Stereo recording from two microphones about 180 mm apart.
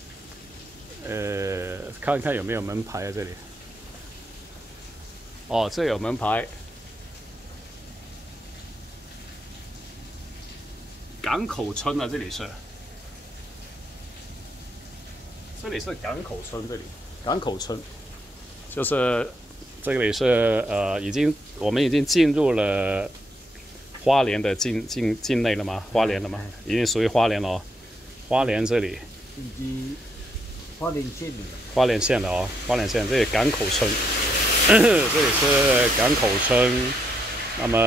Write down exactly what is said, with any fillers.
呃，看看有没有门牌啊？这里。哦，这有门牌。港口村啊，这里是。这里是港口村，这里港口村，就是这里是呃，已经我们已经进入了花莲的境境境内了吗？花莲了吗？已经属于花莲了哦。花莲这里。已经。 花莲县的，花莲县的哦，花莲县这里港口村，这里是港口村，那么。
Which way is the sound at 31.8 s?
Centre (ahead or behind).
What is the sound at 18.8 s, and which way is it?
Speech, 10° left (ahead or behind).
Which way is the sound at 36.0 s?
5° right (ahead or behind).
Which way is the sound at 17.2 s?
25° left (ahead or behind).